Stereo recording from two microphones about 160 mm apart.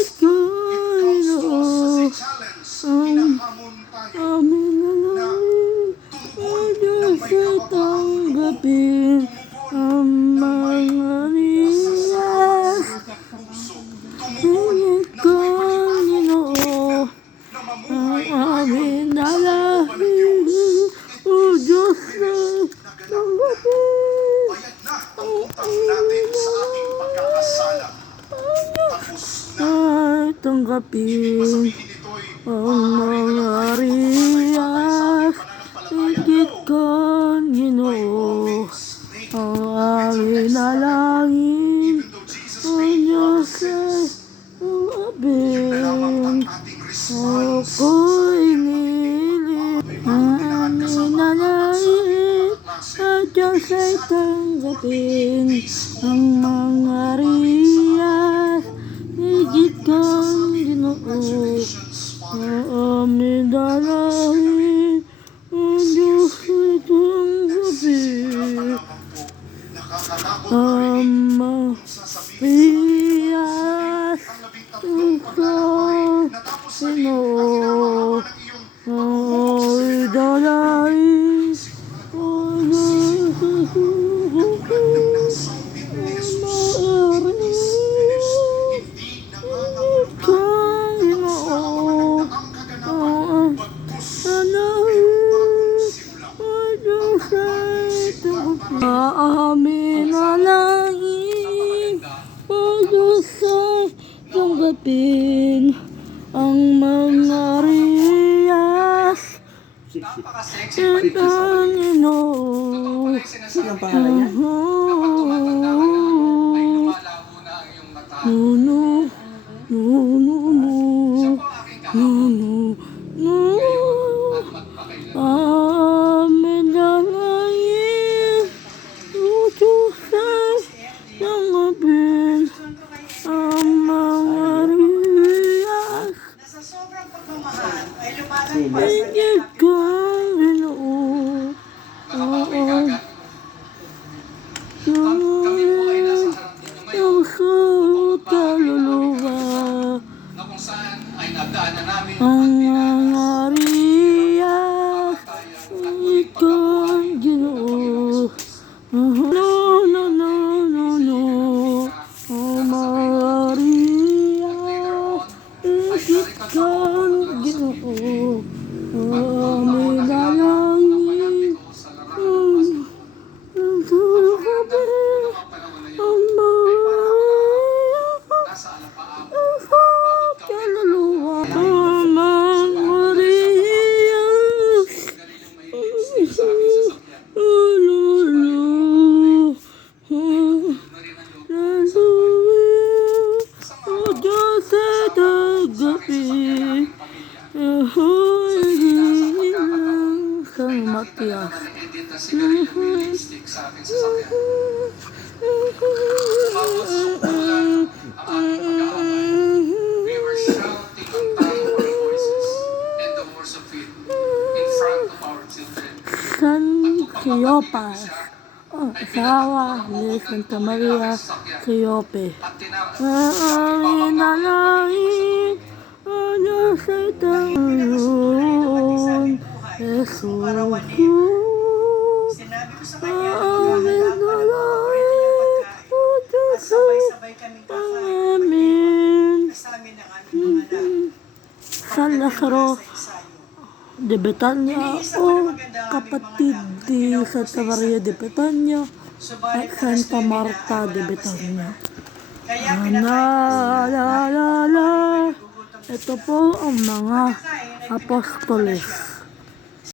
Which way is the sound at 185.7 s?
45° right (ahead or behind).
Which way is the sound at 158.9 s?
15° right (ahead or behind).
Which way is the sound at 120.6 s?
30° right (ahead or behind).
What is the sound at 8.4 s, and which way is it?
Female singing, 30° right (ahead or behind).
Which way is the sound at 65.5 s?
15° right (ahead or behind).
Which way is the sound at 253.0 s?
5° right (ahead or behind).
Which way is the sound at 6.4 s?
45° right (ahead or behind).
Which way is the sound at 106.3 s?
30° right (ahead or behind).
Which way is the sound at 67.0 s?
10° right (ahead or behind).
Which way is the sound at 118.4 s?
20° right (ahead or behind).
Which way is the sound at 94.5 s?
25° right (ahead or behind).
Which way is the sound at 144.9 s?
25° right (ahead or behind).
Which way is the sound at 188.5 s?
30° right (ahead or behind).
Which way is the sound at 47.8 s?
20° right (ahead or behind).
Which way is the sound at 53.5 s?
20° right (ahead or behind).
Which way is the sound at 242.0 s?
5° right (ahead or behind).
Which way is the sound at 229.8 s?
15° right (ahead or behind).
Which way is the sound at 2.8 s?
25° right (ahead or behind).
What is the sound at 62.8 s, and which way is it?
Mantra, 15° right (ahead or behind).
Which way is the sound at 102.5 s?
35° right (ahead or behind).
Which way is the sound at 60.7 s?
20° right (ahead or behind).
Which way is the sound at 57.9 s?
10° right (ahead or behind).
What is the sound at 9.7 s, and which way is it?
Humming, 25° right (ahead or behind).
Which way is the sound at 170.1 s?
25° right (ahead or behind).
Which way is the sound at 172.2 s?
35° right (ahead or behind).